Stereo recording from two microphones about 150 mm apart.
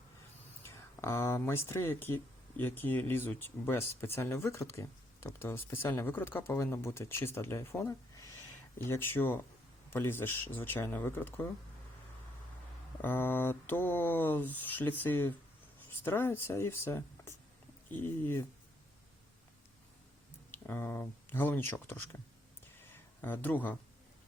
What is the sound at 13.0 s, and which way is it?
Speech, 15° left (ahead or behind).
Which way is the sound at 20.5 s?
15° left (ahead or behind).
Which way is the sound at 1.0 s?
20° left (ahead or behind).